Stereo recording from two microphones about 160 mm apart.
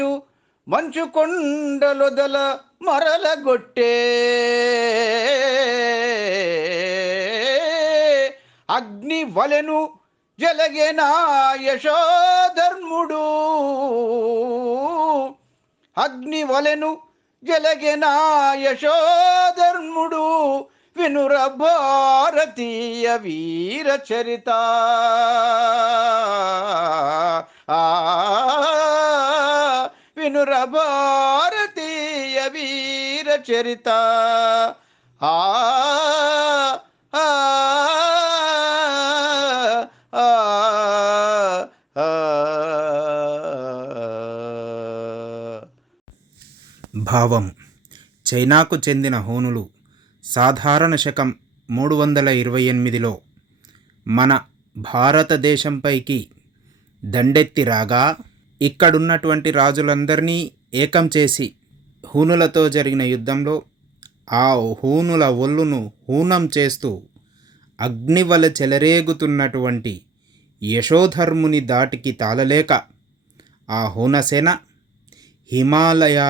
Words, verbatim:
మంచు కొండలొదల మరలగొట్టే అగ్ని వలెను జలగెనా యశోధర్ముడు అగ్ని వలెను జలగెనా యశోధర్ముడు వినుర భారతీయ వీర చరిత వినుర భారతీయ వీర చరిత ఆ భావం. చైనాకు చెందిన హోనులు సాధారణ శకం మూడు వందల ఇరవై ఎనిమిదిలో మన భారతదేశంపైకి దండెత్తి రాగా ఇక్కడున్నటువంటి రాజులందరినీ ఏకం చేసి హూనులతో జరిగిన యుద్ధంలో ఆ హూనుల ఒళ్ళును హూనం చేస్తూ అగ్నివల చెలరేగుతున్నటువంటి యశోధర్ముని దాటికి తాళలేక ఆ హూనసేన హిమాలయ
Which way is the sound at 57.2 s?
25° right (ahead or behind).